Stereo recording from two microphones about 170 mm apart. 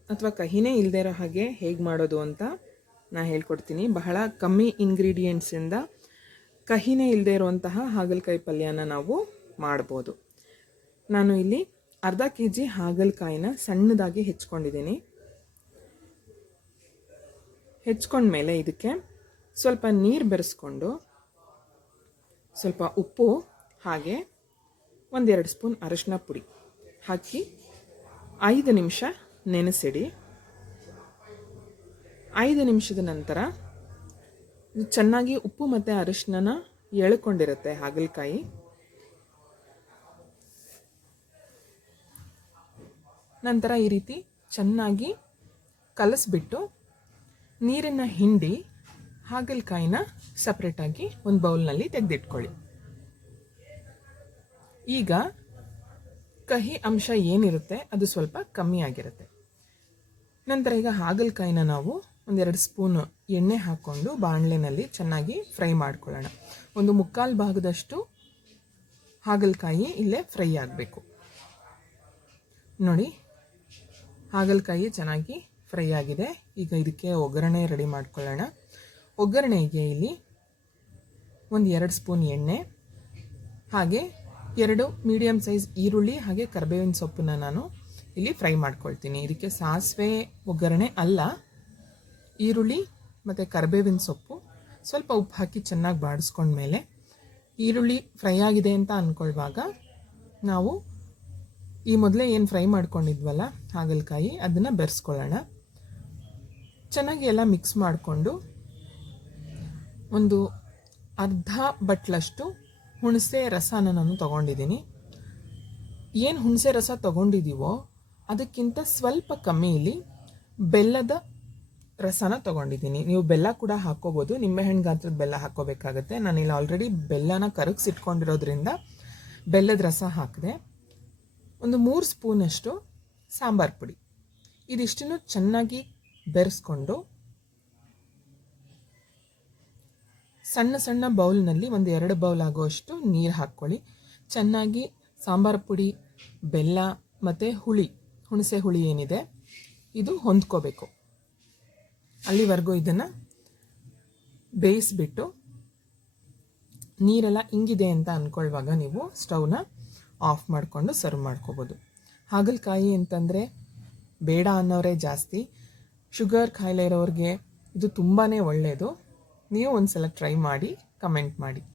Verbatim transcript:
ಅಥವಾ ಕಹಿನೇ ಇಲ್ಲದೇ ಇರೋ ಹಾಗೆ ಹೇಗೆ ಮಾಡೋದು ಅಂತ ನಾನು ಹೇಳ್ಕೊಡ್ತೀನಿ. ಬಹಳ ಕಮ್ಮಿ ಇಂಗ್ರೀಡಿಯೆಂಟ್ಸಿಂದ ಕಹಿನೇ ಇಲ್ಲದೇ ಇರುವಂತಹ ಹಾಗಲಕಾಯಿ ಪಲ್ಯನ ನಾವು ಮಾಡ್ಬೋದು. ನಾನು ಇಲ್ಲಿ ಅರ್ಧ ಕೆ ಜಿ ಹಾಗಲಕಾಯಿನ ಸಣ್ಣದಾಗಿ ಹೆಚ್ಕೊಂಡಿದ್ದೀನಿ. ಹೆಚ್ಕೊಂಡ್ಮೇಲೆ ಇದಕ್ಕೆ ಸ್ವಲ್ಪ ನೀರು ಬೆರೆಸ್ಕೊಂಡು ಸ್ವಲ್ಪ ಉಪ್ಪು ಹಾಗೆ ಒಂದೆರಡು ಸ್ಪೂನ್ ಅರಿಶಿನ ಪುಡಿ ಹಾಕಿ ಐದು ನಿಮಿಷ ನೆನೆಸಿಡಿ. ಐದು ನಿಮಿಷದ ನಂತರ ಚೆನ್ನಾಗಿ ಉಪ್ಪು ಮತ್ತು ಅರಿಶಿನ ಎಳ್ಕೊಂಡಿರುತ್ತೆ ಹಾಗಲಕಾಯಿ. ನಂತರ ಈ ರೀತಿ ಚೆನ್ನಾಗಿ ಕಲಸಿಬಿಟ್ಟು ನೀರನ್ನು ಹಿಂಡಿ ಹಾಗಲಕಾಯಿನ ಸಪ್ರೇಟಾಗಿ ಒಂದು ಬೌಲ್ನಲ್ಲಿ ತೆಗೆದಿಟ್ಕೊಳ್ಳಿ. ಈಗ ಕಹಿ ಅಂಶ ಏನಿರುತ್ತೆ ಅದು ಸ್ವಲ್ಪ ಕಮ್ಮಿ ಆಗಿರುತ್ತೆ. ನಂತರ ಈಗ ಹಾಗಲಕಾಯಿನ ನಾವು ಒಂದೆರಡು ಸ್ಪೂನು ಎಣ್ಣೆ ಹಾಕ್ಕೊಂಡು ಬಾಣಲೆನಲ್ಲಿ ಚೆನ್ನಾಗಿ ಫ್ರೈ ಮಾಡ್ಕೊಳ್ಳೋಣ. ಒಂದು ಮುಕ್ಕಾಲು ಭಾಗದಷ್ಟು ಹಾಗಲಕಾಯಿ ಇಲ್ಲೇ ಫ್ರೈ ಆಗಬೇಕು. ನೋಡಿ, ಹಾಗಲಕಾಯಿ ಚೆನ್ನಾಗಿ ಫ್ರೈ ಆಗಿದೆ. ಈಗ ಇದಕ್ಕೆ ಒಗ್ಗರಣೆ ರೆಡಿ ಮಾಡ್ಕೊಳ್ಳೋಣ. ಒಗ್ಗರಣೆಗೆ ಇಲ್ಲಿ ಒಂದು ಎರಡು ಸ್ಪೂನ್ ಎಣ್ಣೆ ಹಾಗೆ ಎರಡು ಮೀಡಿಯಮ್ ಸೈಜ್ ಈರುಳ್ಳಿ ಹಾಗೆ ಕರಿಬೇವಿನ ಸೊಪ್ಪನ್ನ ನಾನು ಇಲ್ಲಿ ಫ್ರೈ ಮಾಡ್ಕೊಳ್ತೀನಿ. ಇದಕ್ಕೆ ಸಾಸಿವೆ ಒಗ್ಗರಣೆ ಅಲ್ಲ, ಈರುಳ್ಳಿ ಮತ್ತು ಕರಿಬೇವಿನ ಸೊಪ್ಪು ಸ್ವಲ್ಪ ಉಪ್ಪು ಹಾಕಿ ಚೆನ್ನಾಗಿ ಬಾಡಿಸ್ಕೊಂಡ್ಮೇಲೆ ಈರುಳ್ಳಿ ಫ್ರೈ ಆಗಿದೆ ಅಂತ ಅಂದ್ಕೊಳ್ವಾಗ ನಾವು ಈ ಮೊದಲೇ ಏನು ಫ್ರೈ ಮಾಡ್ಕೊಂಡಿದ್ವಲ್ಲ ಹಾಗಲಕಾಯಿ ಅದನ್ನು ಬೆರೆಸ್ಕೊಳ್ಳೋಣ. ಚೆನ್ನಾಗಿ ಎಲ್ಲ ಮಿಕ್ಸ್ ಮಾಡಿಕೊಂಡು ಒಂದು ಅರ್ಧ ಬಟ್ಲಷ್ಟು ಹುಣಸೆ ರಸನ ನಾನು ತೊಗೊಂಡಿದ್ದೀನಿ. ಏನು ಹುಣಸೆ ರಸ ತೊಗೊಂಡಿದ್ದೀವೋ ಅದಕ್ಕಿಂತ ಸ್ವಲ್ಪ ಕಮ್ಮಿ ಇಲ್ಲಿ ಬೆಲ್ಲದ ರಸನ ತೊಗೊಂಡಿದ್ದೀನಿ. ನೀವು ಬೆಲ್ಲ ಕೂಡ ಹಾಕ್ಕೋಬೋದು, ನಿಂಬೆಹಣ್ಣು ಗಾತ್ರದ ಬೆಲ್ಲ ಹಾಕ್ಕೋಬೇಕಾಗತ್ತೆ. ನಾನಿಲ್ಲಿ ಆಲ್ರೆಡಿ ಬೆಲ್ಲನ ಕರಗಿಸಿಟ್ಕೊಂಡಿರೋದ್ರಿಂದ ಬೆಲ್ಲದ ರಸ ಹಾಕಿದೆ. ಒಂದು ಮೂರು ಸ್ಪೂನಷ್ಟು ಸಾಂಬಾರು ಪುಡಿ, ಇದಿಷ್ಟನ್ನು ಚೆನ್ನಾಗಿ ಬೆರೆಸ್ಕೊಂಡು ಸಣ್ಣ ಸಣ್ಣ ಬೌಲ್ನಲ್ಲಿ ಒಂದು ಎರಡು ಬೌಲ್ ಆಗೋಷ್ಟು ನೀರು ಹಾಕ್ಕೊಳ್ಳಿ. ಚೆನ್ನಾಗಿ ಸಾಂಬಾರು ಪುಡಿ, ಬೆಲ್ಲ ಮತ್ತು ಹುಳಿ, ಹುಣಸೆ ಹುಳಿ ಏನಿದೆ ಇದು ಹೊಂದ್ಕೋಬೇಕು. ಅಲ್ಲಿವರೆಗೂ ಇದನ್ನು ಬೇಯಿಸ್ಬಿಟ್ಟು ನೀರೆಲ್ಲ ಇಂಗಿದೆ ಅಂತ ಅಂದ್ಕೊಳ್ಳುವಾಗ ನೀವು ಸ್ಟವ್ನ ಆಫ್ ಮಾಡಿಕೊಂಡು ಸರ್ವ್ ಮಾಡ್ಕೋಬೋದು. ಹಾಗಲಕಾಯಿ ಅಂತಂದರೆ ಬೇಡ ಅನ್ನೋರೇ ಜಾಸ್ತಿ. ಶುಗರ್ ಕಾಯಿಲೆ ಇರೋರಿಗೆ ಇದು ತುಂಬಾ ಒಳ್ಳೆಯದು. ನೀವು ಒಂದು ಸಲ ಟ್ರೈ ಮಾಡಿ ಕಮೆಂಟ್ ಮಾಡಿ.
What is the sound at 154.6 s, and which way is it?
Speech, 25° left (ahead or behind).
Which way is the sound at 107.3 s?
20° left (ahead or behind).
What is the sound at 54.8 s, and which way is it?
A woman's voice, 15° left (ahead or behind).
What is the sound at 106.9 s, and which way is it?
Speech, 25° left (ahead or behind).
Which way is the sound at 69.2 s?
20° left (ahead or behind).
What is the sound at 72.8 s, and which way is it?
Speech, 15° left (ahead or behind).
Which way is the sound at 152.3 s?
20° left (ahead or behind).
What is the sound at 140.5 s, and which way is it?
A woman's voice, 25° left (ahead or behind).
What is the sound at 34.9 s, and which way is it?
Speech, 10° left (ahead or behind).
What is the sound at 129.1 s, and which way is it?
A woman's voice, 20° left (ahead or behind).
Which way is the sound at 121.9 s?
10° left (ahead or behind).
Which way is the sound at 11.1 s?
10° left (ahead or behind).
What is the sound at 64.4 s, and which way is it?
Speech, 15° left (ahead or behind).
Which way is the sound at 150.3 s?
20° left (ahead or behind).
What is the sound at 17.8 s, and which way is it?
Speech, 10° left (ahead or behind).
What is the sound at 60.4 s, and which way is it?
A woman's voice, 15° left (ahead or behind).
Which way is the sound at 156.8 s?
25° left (ahead or behind).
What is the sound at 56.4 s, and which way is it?
A woman's voice, 10° left (ahead or behind).